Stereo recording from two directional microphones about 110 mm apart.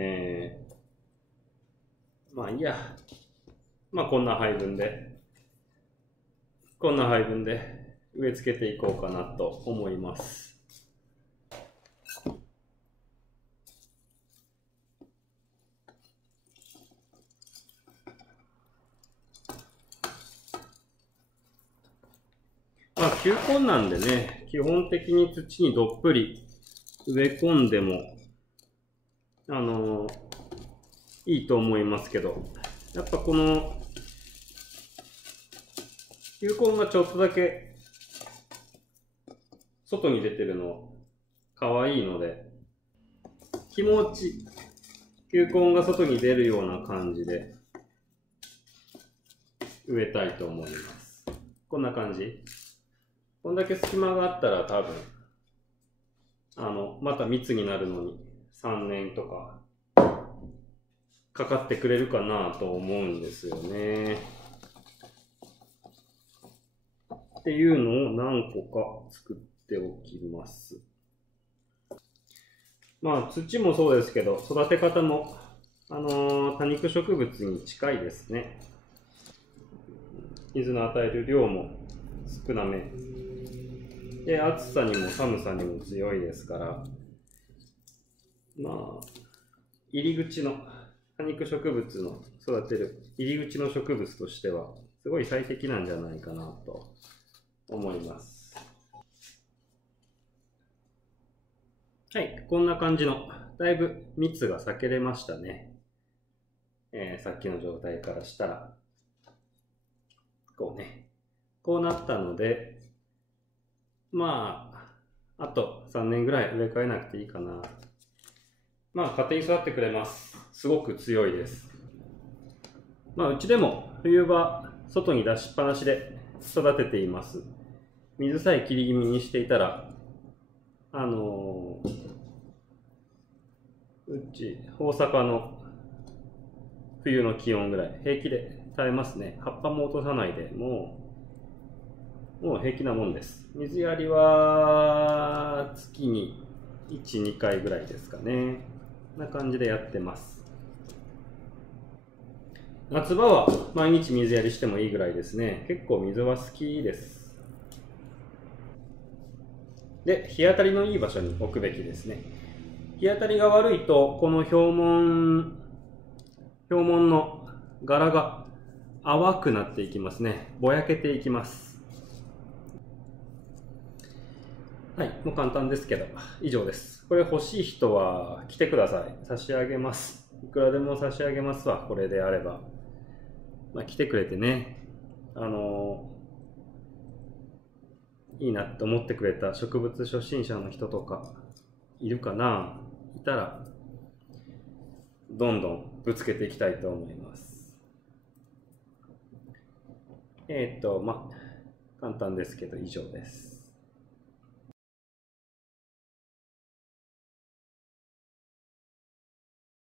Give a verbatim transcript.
えー、まあいいや。まあこんな配分で、こんな配分で植え付けていこうかなと思います。まあ球根なんでね、基本的に土にどっぷり植え込んでも、あのー、いいと思いますけど、やっぱこの、球根がちょっとだけ外に出てるの可愛いので、気持ち、球根が外に出るような感じで植えたいと思います。こんな感じ。こんだけ隙間があったら多分、あの、また密になるのにさんねんとかかかってくれるかなと思うんですよね。っていうのを何個か作っておきます。まあ土もそうですけど、育て方も、あのー、多肉植物に近いですね。水の与える量も少なめ。で、暑さにも寒さにも強いですから、まあ、入り口の、多肉植物の育てる入り口の植物としては、すごい最適なんじゃないかなと思います。はい、こんな感じの、だいぶ密が避けれましたね。えー、さっきの状態からしたら、こうね、こうなったので、まあ、あとさんねんぐらい植え替えなくていいかな。まあ、勝手に育ってくれます。すごく強いです。まあ、うちでも冬場、外に出しっぱなしで育てています。水さえ切り気味にしていたら、あのー、うち、大阪の冬の気温ぐらい、平気で耐えますね。葉っぱも落とさないで、もう、もう平気なもんです。水やりは月にいち、にかいぐらいですかね。こんな感じでやってます。夏場は毎日水やりしてもいいぐらいですね。結構水は好きです。で、日当たりのいい場所に置くべきですね。日当たりが悪いと、この表門、表門の柄が淡くなっていきますね。ぼやけていきます。はい、もう簡単ですけど、以上です。これ欲しい人は来てください。差し上げます。いくらでも差し上げますわ、これであれば。まあ、来てくれてね、あのー、いいなって思ってくれた植物初心者の人とかいるかな？いたら、どんどんぶつけていきたいと思います。えーっと、まあ、簡単ですけど以上です。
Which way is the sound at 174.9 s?
15° left (ahead or behind).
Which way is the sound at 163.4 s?
20° left (ahead or behind).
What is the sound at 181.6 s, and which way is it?
Speech, 25° left (ahead or behind).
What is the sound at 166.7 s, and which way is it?
Speech, 15° left (ahead or behind).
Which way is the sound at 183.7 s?
10° left (ahead or behind).